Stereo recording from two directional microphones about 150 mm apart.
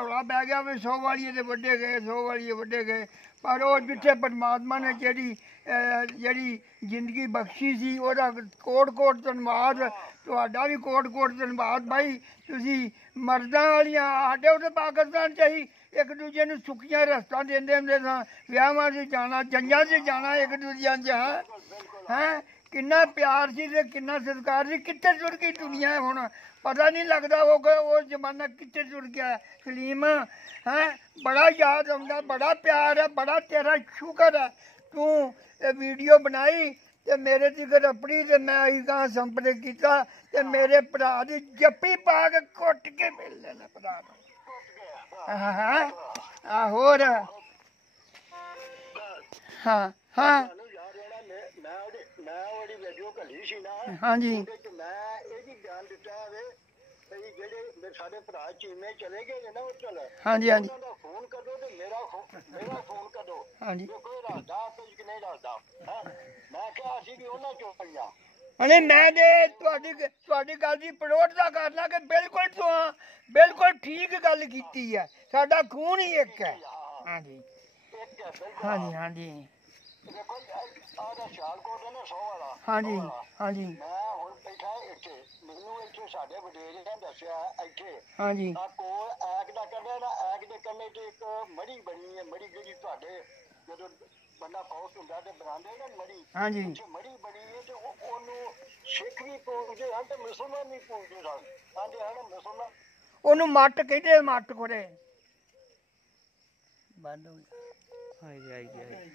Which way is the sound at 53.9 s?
15° right (ahead or behind).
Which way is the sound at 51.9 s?
15° left (ahead or behind).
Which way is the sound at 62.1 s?
10° right (ahead or behind).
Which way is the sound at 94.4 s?
Centre (ahead or behind).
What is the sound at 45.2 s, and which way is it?
Speech, 10° right (ahead or behind).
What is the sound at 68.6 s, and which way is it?
A man's voice, 45° right (ahead or behind).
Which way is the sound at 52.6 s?
5° left (ahead or behind).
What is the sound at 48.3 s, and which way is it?
Music, centre (ahead or behind).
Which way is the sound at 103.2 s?
15° right (ahead or behind).